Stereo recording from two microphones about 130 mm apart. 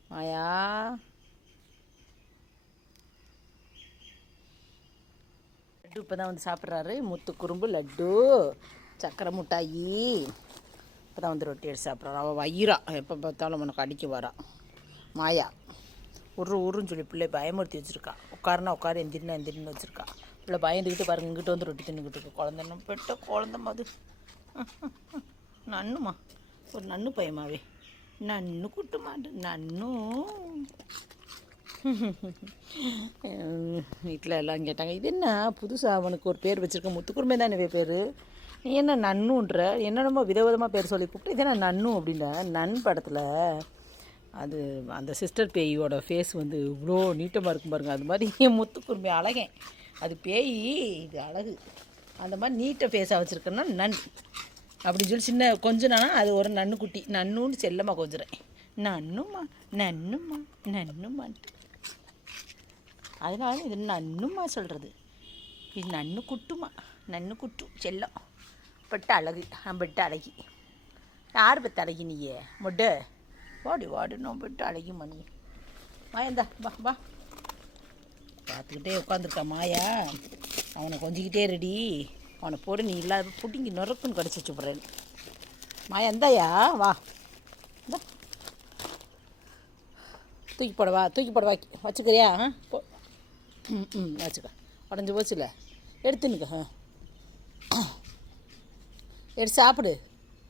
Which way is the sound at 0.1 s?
20° right (ahead or behind).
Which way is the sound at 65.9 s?
40° right (ahead or behind).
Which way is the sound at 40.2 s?
15° right (ahead or behind).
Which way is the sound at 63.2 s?
45° right (ahead or behind).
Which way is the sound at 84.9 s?
60° left (ahead or behind).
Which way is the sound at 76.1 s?
40° right (ahead or behind).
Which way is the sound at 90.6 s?
25° right (ahead or behind).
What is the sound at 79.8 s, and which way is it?
Speech, 80° right.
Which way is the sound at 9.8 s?
25° right (ahead or behind).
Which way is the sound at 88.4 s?
35° left (ahead or behind).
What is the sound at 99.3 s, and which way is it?
A woman's voice, 30° right (ahead or behind).